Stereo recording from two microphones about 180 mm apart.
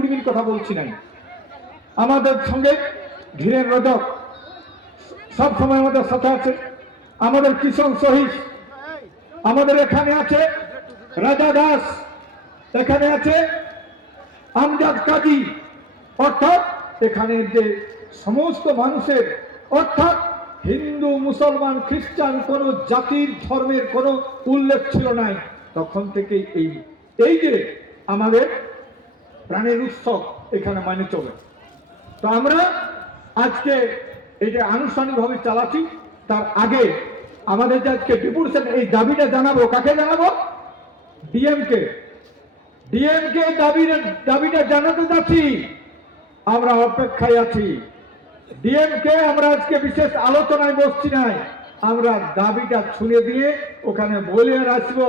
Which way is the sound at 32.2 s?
35° right (ahead or behind).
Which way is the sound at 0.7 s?
35° right (ahead or behind).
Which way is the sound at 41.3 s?
40° right (ahead or behind).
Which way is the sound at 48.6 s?
40° right (ahead or behind).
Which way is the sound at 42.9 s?
35° right (ahead or behind).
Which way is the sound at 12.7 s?
40° right (ahead or behind).